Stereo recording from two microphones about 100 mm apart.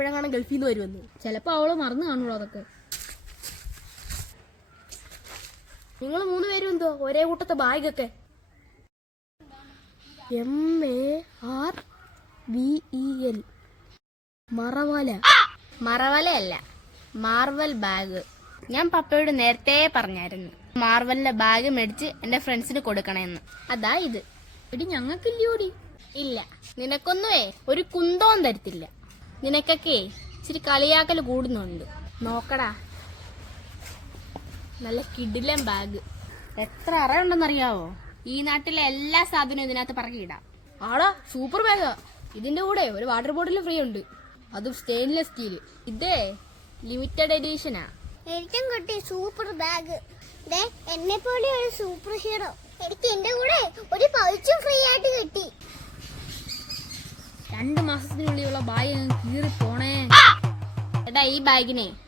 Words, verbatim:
ഇപ്പോഴാണ് ഗൾഫിൽ നിന്ന് വരുമെന്ന്. ചിലപ്പോൾ അവള് മറന്നു കാണുള്ളൂ അതൊക്കെ. നിങ്ങൾ മൂന്ന് പേരും എന്തോ ഒരേ കൂട്ടത്തെ ബാഗൊക്കെ? M A R V E L മറവല. മറവലയല്ല, Marvel bag. ഞാൻ പപ്പയോട് നേരത്തെ പറഞ്ഞായിരുന്നു മാർവലിന്റെ ബാഗ് മേടിച്ച് എന്റെ ഫ്രണ്ട്സിന് കൊടുക്കണമെന്ന്. അതാ ഇത്. എടി ഞങ്ങൾക്കില്ലോടി. ഇല്ല, നിനക്കൊന്നുമേ ഒരു കുന്തവും തരത്തില്ല. നിനക്കൊക്കെ ഇച്ചിരി കളിയാക്കൽ കൂടുന്നുണ്ട്. നോക്കടാ, നല്ല കിടിലൻ ബാഗ്. എത്ര അറയുണ്ടെന്നറിയാവോ? ഈ നാട്ടിലെ എല്ലാ സാധനവും ഇതിനകത്ത് പറക്കിയിടാം. ആടാ സൂപ്പർ ബാഗാ. ഇതിന്റെ കൂടെ ഒരു വാട്ടർ ബോട്ടിൽ ഫ്രീ ഉണ്ട്, അതും സ്റ്റെയിൻലെസ് സ്റ്റീൽ. ഇതേ ലിമിറ്റഡ് എഡിഷനാ. എനിക്കും കിട്ടി സൂപ്പർ ബാഗ്. എന്നെ പോലെ ഒരു സൂപ്പർ ഹീറോ. എനിക്ക് എന്റെ കൂടെ ഒരു പൗച്ചും ഫ്രീ ആയിട്ട് കിട്ടി. രണ്ടു മാസത്തിനുള്ളിലുള്ള ബാഗ് കീറി പോണേ. എടാ ഈ ബാഗിനെ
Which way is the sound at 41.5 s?
45° left (ahead or behind).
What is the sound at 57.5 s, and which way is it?
A child's voice, 35° left (ahead or behind).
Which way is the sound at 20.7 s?
40° left (ahead or behind).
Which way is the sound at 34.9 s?
50° left (ahead or behind).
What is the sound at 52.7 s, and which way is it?
A child's voice, 35° left (ahead or behind).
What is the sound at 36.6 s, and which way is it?
A child's voice, 35° left (ahead or behind).